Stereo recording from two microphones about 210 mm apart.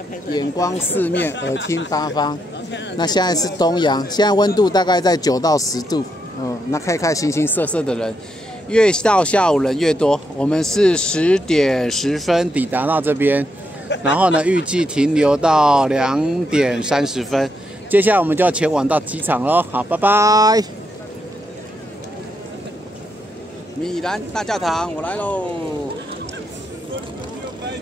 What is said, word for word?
眼观四面，耳听八方。那现在是东阳，现在温度大概在九到十度。嗯，那开开心心色色的人，越到下午人越多。我们是十点十分抵达到这边，然后呢，预计停留到两点三十分。接下来我们就要前往到机场喽。好，拜拜。米兰大教堂，我来喽。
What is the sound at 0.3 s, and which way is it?
Speech, 20° left (ahead or behind).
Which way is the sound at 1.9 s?
20° left (ahead or behind).